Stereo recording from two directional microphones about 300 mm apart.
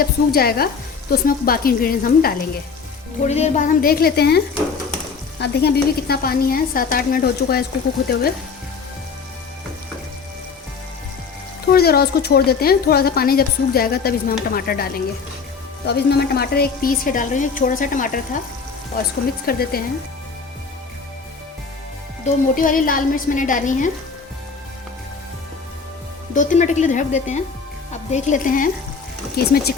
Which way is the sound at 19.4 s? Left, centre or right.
Left.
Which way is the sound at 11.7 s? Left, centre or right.
Left.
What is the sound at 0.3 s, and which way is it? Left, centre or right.
A woman's voice, left.